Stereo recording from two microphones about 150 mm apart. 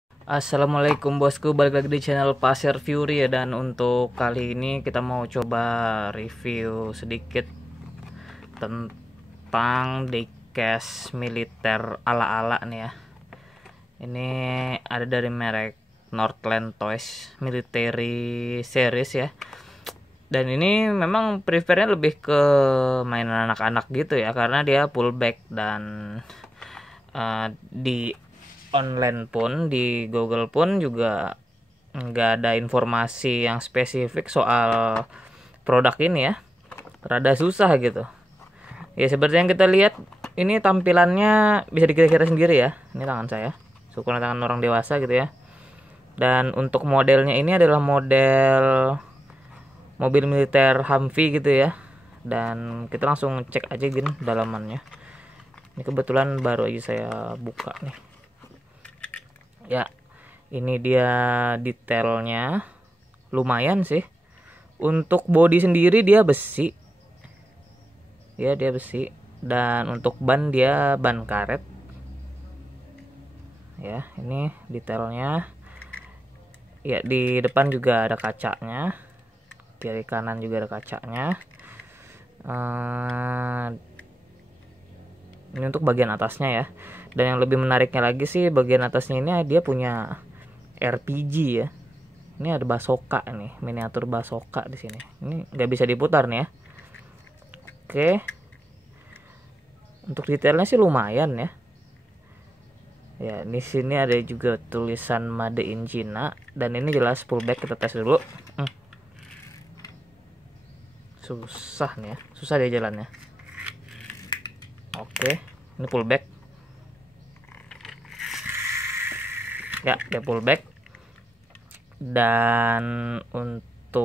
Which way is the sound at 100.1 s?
15° right (ahead or behind).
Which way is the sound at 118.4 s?
15° right (ahead or behind).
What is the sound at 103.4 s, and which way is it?
Speech, 15° right (ahead or behind).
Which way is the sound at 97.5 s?
15° right (ahead or behind).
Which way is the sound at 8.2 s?
Centre (ahead or behind).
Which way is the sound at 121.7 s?
15° right (ahead or behind).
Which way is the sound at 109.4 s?
25° left (ahead or behind).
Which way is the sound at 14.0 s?
Centre (ahead or behind).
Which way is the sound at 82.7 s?
10° right (ahead or behind).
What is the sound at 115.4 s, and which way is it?
Speech, centre (ahead or behind).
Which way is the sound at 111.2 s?
5° right (ahead or behind).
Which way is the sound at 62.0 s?
10° right (ahead or behind).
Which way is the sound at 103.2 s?
15° right (ahead or behind).